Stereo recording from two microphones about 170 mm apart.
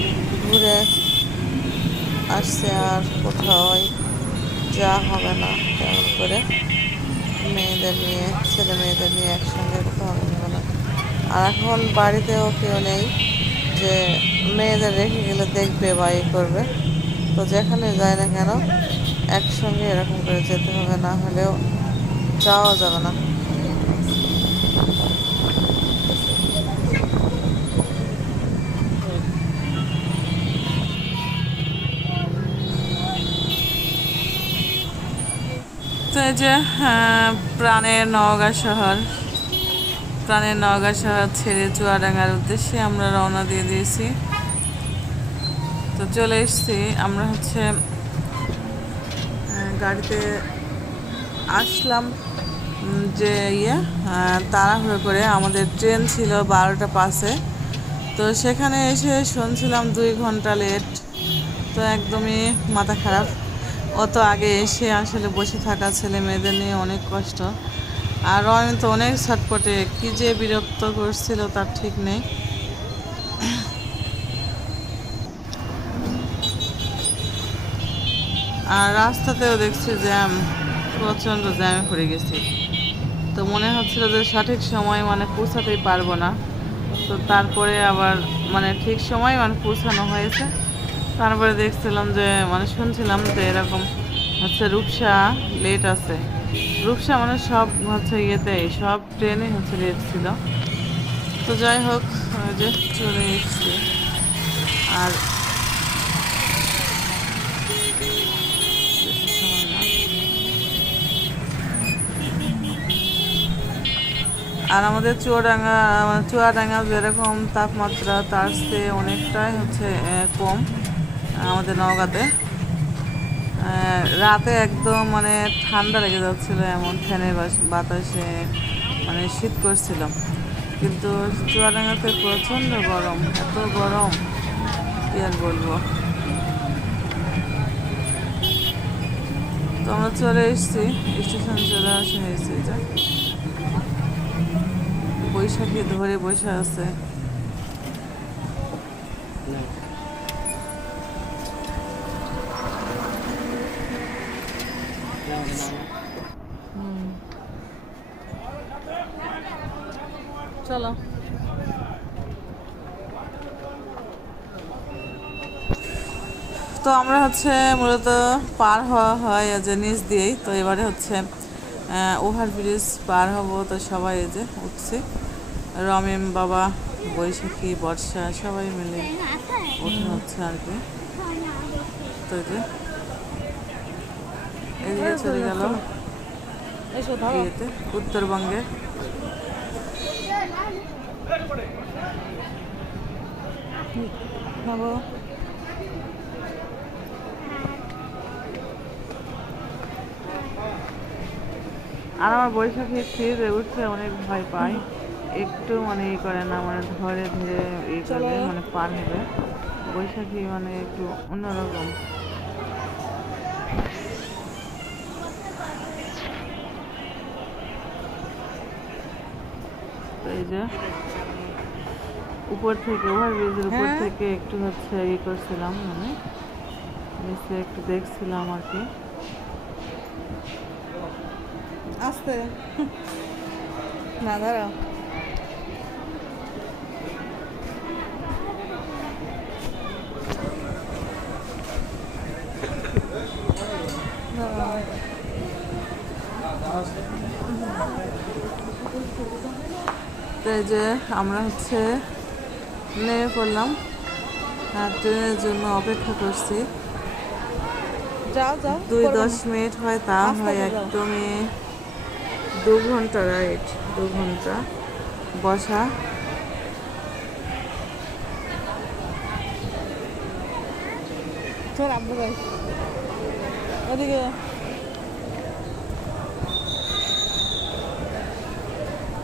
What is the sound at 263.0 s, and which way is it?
A woman's voice, centre (ahead or behind).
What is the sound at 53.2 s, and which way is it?
Speech, centre (ahead or behind).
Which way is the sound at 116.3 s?
Centre (ahead or behind).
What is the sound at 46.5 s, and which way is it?
Speech, centre (ahead or behind).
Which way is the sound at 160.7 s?
25° right (ahead or behind).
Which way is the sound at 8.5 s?
Centre (ahead or behind).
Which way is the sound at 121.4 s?
Centre (ahead or behind).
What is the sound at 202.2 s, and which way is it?
Speech, centre (ahead or behind).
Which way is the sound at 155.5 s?
Centre (ahead or behind).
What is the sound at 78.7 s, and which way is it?
Speech, centre (ahead or behind).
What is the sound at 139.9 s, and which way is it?
Speech, centre (ahead or behind).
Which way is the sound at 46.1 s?
Centre (ahead or behind).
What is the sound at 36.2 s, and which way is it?
Speech, centre (ahead or behind).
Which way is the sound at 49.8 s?
Centre (ahead or behind).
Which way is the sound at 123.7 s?
Centre (ahead or behind).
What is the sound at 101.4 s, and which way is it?
Speech, centre (ahead or behind).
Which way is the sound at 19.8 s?
Centre (ahead or behind).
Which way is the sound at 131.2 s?
Centre (ahead or behind).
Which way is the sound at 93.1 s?
Centre (ahead or behind).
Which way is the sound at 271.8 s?
25° right (ahead or behind).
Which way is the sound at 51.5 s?
Centre (ahead or behind).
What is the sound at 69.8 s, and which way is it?
Speech, centre (ahead or behind).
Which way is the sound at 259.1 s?
Centre (ahead or behind).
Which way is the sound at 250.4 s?
Centre (ahead or behind).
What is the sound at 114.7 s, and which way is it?
Speech, centre (ahead or behind).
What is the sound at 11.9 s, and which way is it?
Speech, centre (ahead or behind).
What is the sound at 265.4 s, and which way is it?
A woman's voice, centre (ahead or behind).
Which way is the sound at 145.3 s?
Centre (ahead or behind).